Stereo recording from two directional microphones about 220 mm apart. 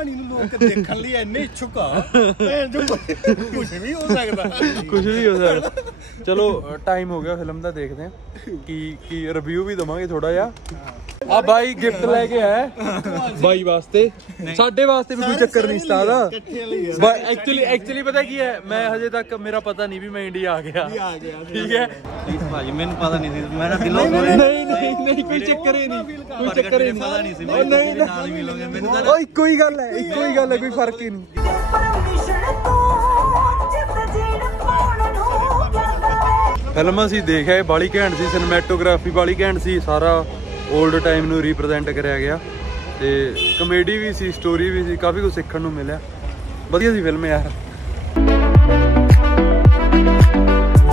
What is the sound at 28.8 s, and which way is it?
Speech, 60° right (ahead or behind).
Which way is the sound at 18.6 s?
Centre (ahead or behind).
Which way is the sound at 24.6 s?
25° right (ahead or behind).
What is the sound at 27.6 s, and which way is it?
A man's voice, 15° right (ahead or behind).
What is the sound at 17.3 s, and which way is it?
A man's voice, 30° right (ahead or behind).